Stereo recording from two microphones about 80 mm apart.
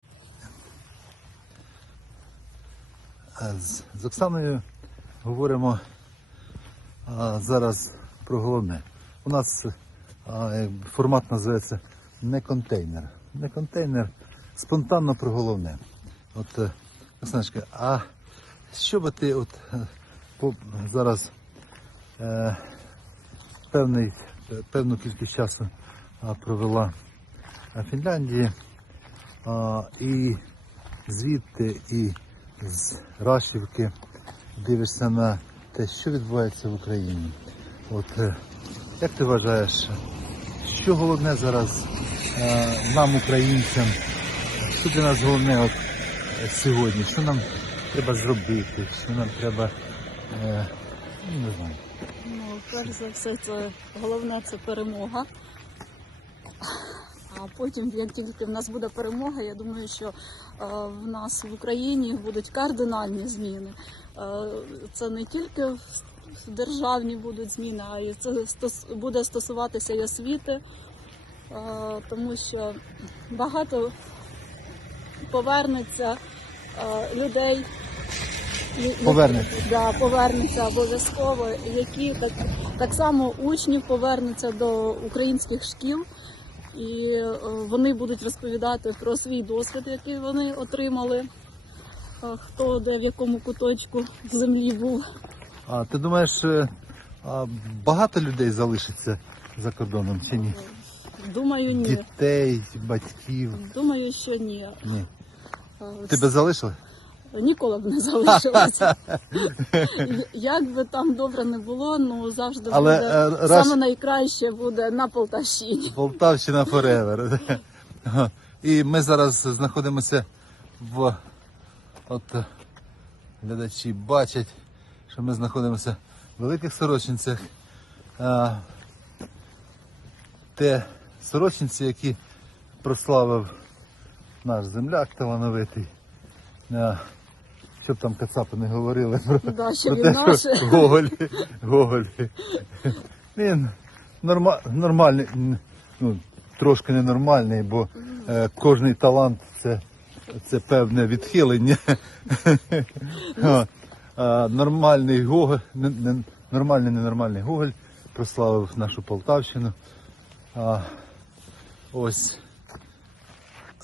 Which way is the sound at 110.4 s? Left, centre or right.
Left.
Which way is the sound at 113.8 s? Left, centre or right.
Left.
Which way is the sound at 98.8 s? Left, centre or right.
Left.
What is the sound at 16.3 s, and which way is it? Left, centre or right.
Speech, centre.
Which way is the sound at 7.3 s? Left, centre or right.
Left.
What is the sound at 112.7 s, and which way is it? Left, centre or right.
Speech, centre.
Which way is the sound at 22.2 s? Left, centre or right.
Left.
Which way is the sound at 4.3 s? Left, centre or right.
Left.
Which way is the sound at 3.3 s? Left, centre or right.
Centre.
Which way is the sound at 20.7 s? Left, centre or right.
Centre.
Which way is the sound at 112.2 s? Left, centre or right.
Left.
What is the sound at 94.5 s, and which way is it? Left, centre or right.
Speech, left.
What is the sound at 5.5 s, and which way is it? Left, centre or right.
Speech, centre.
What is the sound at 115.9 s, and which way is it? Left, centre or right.
Speech, centre.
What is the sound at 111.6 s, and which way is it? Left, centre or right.
Speech, left.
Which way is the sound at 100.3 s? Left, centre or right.
Centre.